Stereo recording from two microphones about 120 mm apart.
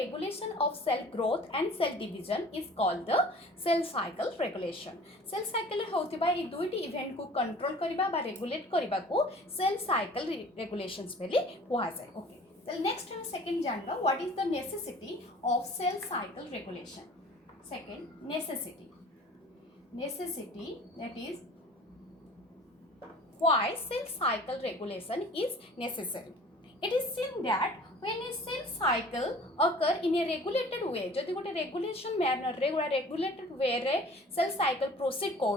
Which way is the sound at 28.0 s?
45° left (ahead or behind).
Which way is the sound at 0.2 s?
55° left (ahead or behind).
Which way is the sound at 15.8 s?
55° left (ahead or behind).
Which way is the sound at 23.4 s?
50° left (ahead or behind).